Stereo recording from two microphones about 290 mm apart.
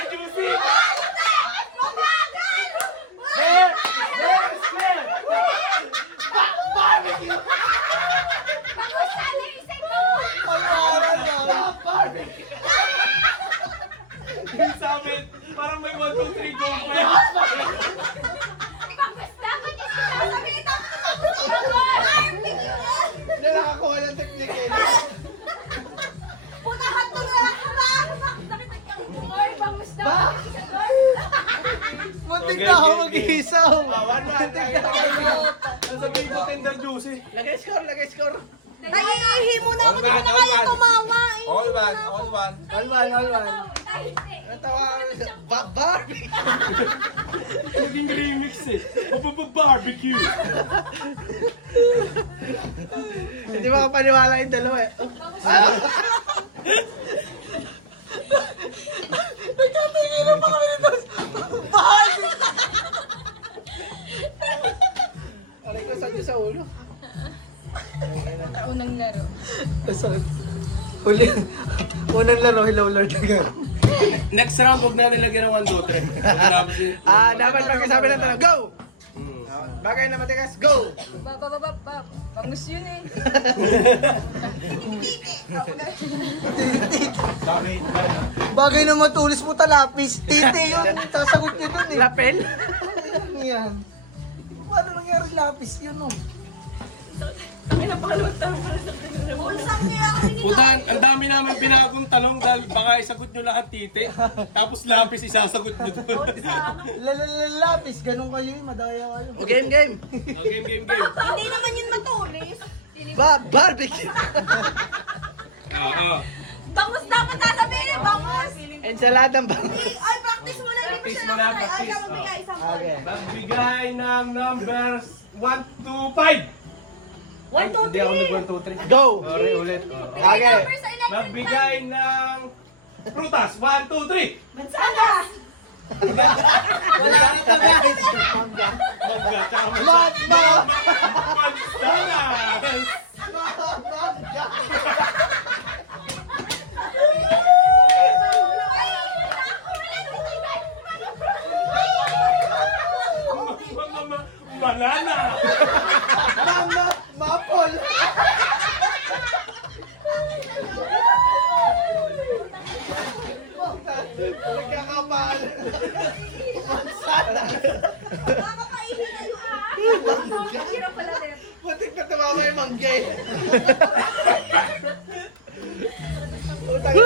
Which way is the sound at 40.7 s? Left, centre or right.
Centre.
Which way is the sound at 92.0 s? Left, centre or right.
Right.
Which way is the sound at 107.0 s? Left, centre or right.
Centre.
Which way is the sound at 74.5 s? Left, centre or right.
Left.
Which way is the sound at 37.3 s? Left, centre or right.
Right.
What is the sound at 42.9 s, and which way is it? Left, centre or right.
Speech, right.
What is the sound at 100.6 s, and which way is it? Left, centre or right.
Speech, left.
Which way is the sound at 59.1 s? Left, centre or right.
Centre.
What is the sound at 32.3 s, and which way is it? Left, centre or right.
Speech, centre.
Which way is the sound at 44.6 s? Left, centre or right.
Right.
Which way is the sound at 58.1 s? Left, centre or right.
Centre.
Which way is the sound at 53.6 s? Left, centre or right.
Right.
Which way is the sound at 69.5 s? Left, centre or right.
Centre.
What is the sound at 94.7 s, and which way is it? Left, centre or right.
Speech, right.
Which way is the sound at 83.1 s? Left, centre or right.
Right.